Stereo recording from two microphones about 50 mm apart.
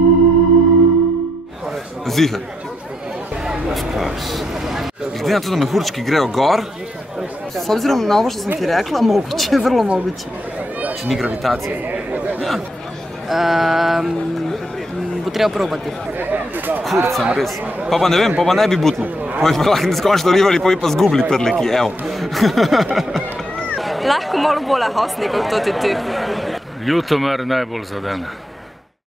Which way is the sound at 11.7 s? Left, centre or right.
Right.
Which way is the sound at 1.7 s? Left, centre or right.
Centre.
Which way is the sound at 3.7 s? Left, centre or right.
Centre.